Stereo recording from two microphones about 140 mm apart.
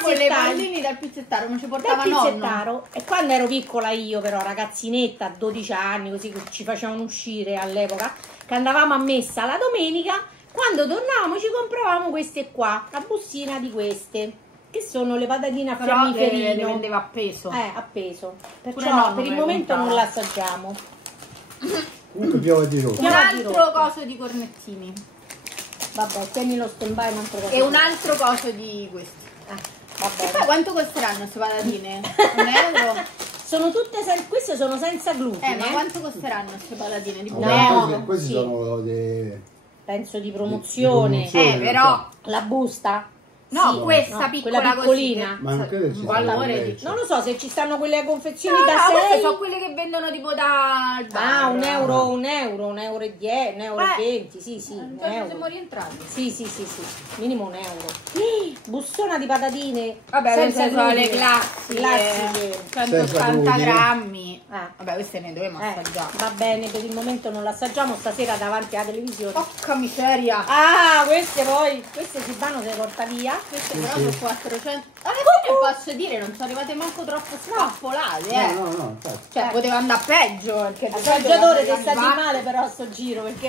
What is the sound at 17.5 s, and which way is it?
Speech, 10° right (ahead or behind).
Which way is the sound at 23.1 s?
10° left (ahead or behind).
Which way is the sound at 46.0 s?
15° left (ahead or behind).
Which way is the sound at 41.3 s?
10° left (ahead or behind).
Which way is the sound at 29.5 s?
10° right (ahead or behind).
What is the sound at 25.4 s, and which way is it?
Typewriter, 10° right (ahead or behind).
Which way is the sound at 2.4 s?
10° right (ahead or behind).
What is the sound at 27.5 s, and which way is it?
A woman's voice, 20° left (ahead or behind).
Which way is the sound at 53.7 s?
15° left (ahead or behind).